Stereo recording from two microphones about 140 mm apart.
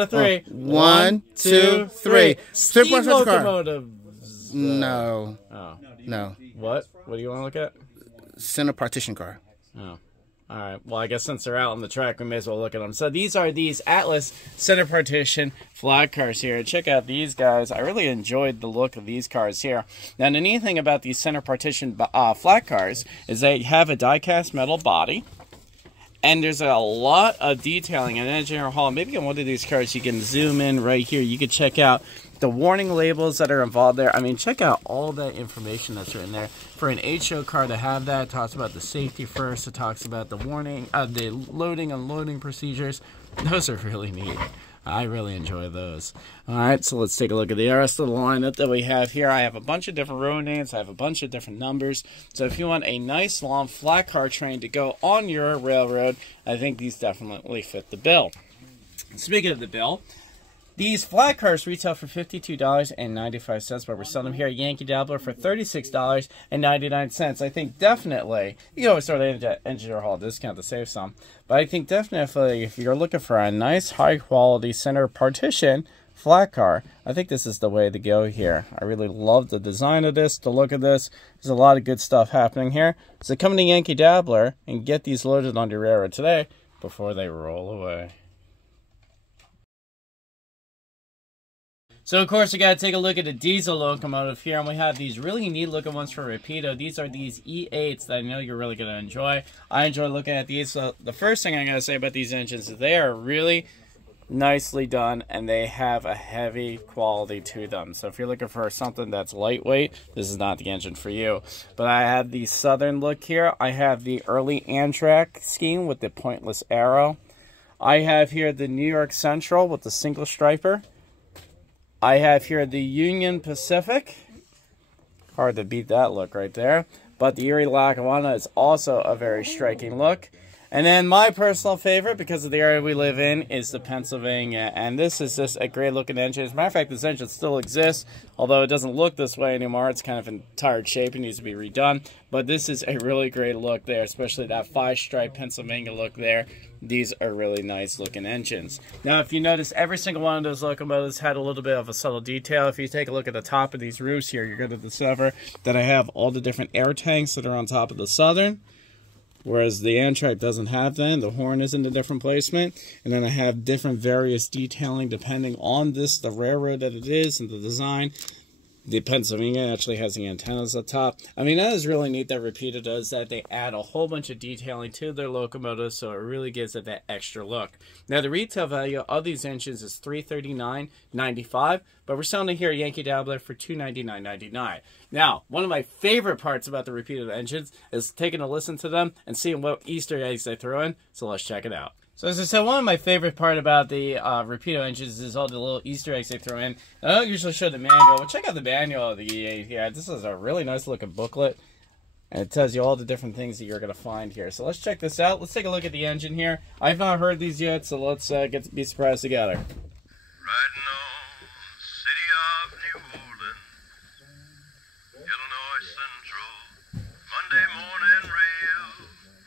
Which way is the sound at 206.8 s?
35° right (ahead or behind).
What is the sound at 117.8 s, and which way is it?
Speech, 5° left (ahead or behind).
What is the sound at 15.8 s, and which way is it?
Speech, 70° left (ahead or behind).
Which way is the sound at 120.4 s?
15° right (ahead or behind).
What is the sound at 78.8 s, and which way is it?
Speech, 75° left (ahead or behind).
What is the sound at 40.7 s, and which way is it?
Speech, 30° left (ahead or behind).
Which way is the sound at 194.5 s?
15° left (ahead or behind).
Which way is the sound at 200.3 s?
40° left (ahead or behind).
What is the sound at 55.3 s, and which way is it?
Speech, 45° left (ahead or behind).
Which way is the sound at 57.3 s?
80° left.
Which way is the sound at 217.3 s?
Centre (ahead or behind).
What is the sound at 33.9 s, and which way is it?
Speech, 25° left (ahead or behind).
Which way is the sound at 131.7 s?
25° left (ahead or behind).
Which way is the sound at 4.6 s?
5° left (ahead or behind).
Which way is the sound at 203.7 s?
30° left (ahead or behind).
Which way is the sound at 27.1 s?
45° left (ahead or behind).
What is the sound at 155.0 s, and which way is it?
Speech, 70° left (ahead or behind).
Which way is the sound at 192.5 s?
35° left (ahead or behind).